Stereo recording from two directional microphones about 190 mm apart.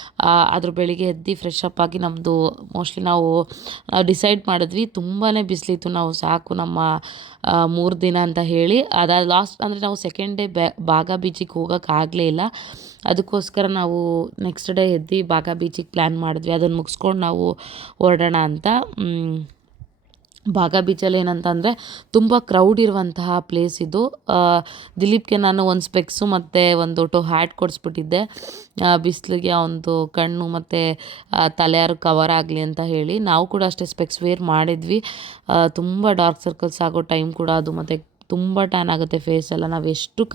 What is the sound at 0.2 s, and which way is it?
Speech, 30° right (ahead or behind).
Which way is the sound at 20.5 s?
25° right (ahead or behind).